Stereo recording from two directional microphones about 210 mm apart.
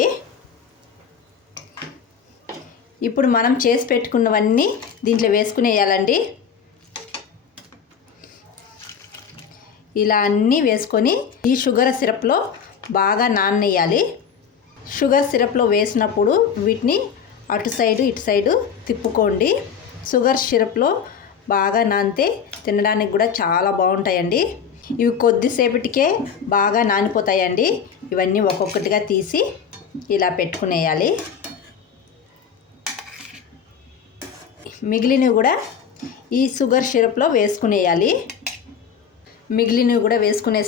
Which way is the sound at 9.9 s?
40° left (ahead or behind).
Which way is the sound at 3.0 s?
40° left (ahead or behind).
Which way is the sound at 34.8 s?
40° left (ahead or behind).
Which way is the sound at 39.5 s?
45° left (ahead or behind).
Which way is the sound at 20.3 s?
40° left (ahead or behind).